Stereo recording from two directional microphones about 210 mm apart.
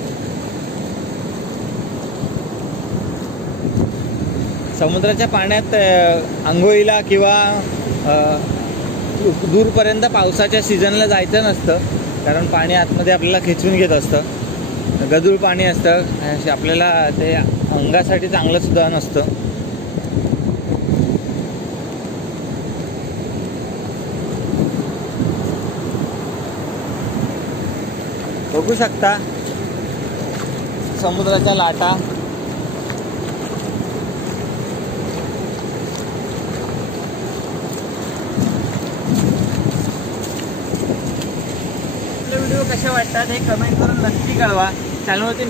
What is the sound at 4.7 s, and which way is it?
Speech, 40° left (ahead or behind).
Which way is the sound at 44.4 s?
10° right (ahead or behind).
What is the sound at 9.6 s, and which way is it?
Speech, 50° left (ahead or behind).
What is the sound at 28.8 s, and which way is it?
Speech, 15° left (ahead or behind).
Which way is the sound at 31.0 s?
20° left (ahead or behind).